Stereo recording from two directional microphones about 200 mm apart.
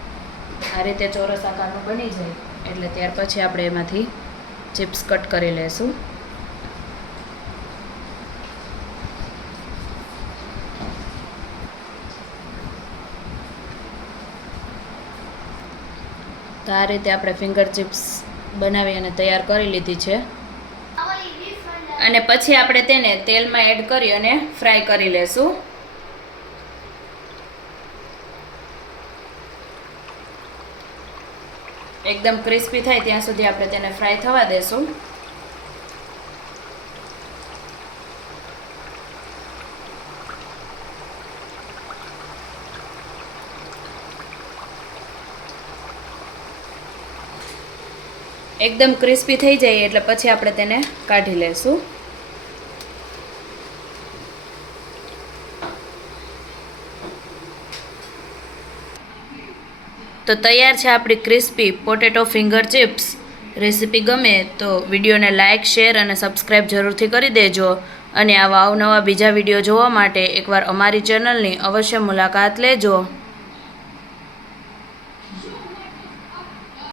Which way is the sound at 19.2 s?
30° left (ahead or behind).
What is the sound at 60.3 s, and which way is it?
A woman's voice, centre (ahead or behind).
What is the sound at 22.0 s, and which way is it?
A woman's voice, 55° right (ahead or behind).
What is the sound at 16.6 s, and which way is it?
A woman's voice, 35° left (ahead or behind).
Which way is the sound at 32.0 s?
65° right (ahead or behind).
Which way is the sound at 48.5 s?
40° right (ahead or behind).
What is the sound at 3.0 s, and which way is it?
Speech, 45° left (ahead or behind).